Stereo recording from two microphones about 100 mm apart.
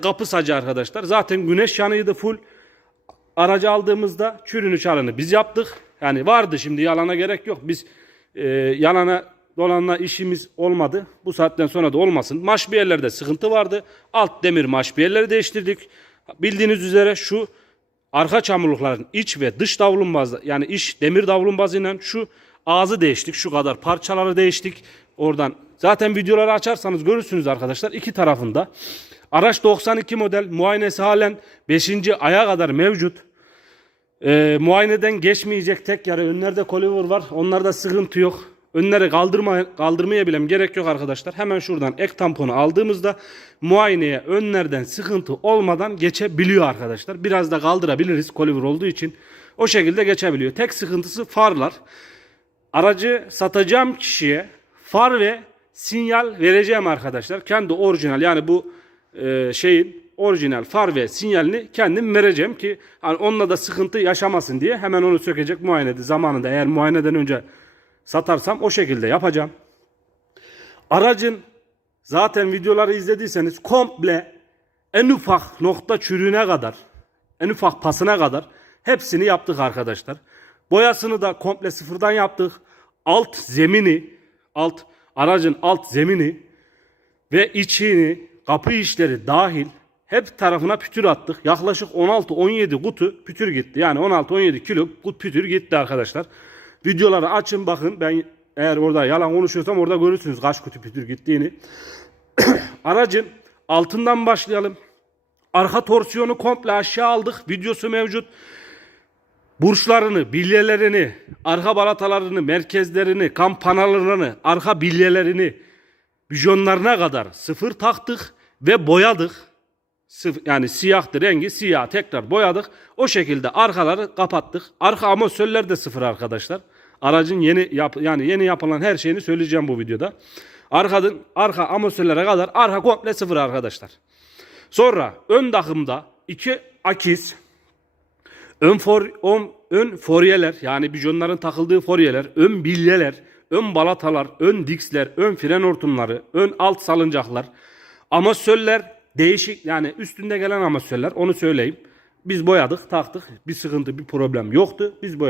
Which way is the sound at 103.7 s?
15° right (ahead or behind).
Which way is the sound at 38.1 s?
15° right (ahead or behind).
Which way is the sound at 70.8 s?
25° right (ahead or behind).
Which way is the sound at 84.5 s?
5° right (ahead or behind).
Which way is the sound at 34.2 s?
10° right (ahead or behind).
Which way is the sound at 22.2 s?
5° right (ahead or behind).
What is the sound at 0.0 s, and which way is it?
A man's voice, centre (ahead or behind).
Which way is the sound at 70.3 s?
40° right (ahead or behind).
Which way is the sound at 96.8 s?
40° right (ahead or behind).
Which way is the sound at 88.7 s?
15° right (ahead or behind).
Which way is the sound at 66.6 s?
20° right (ahead or behind).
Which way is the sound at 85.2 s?
15° right (ahead or behind).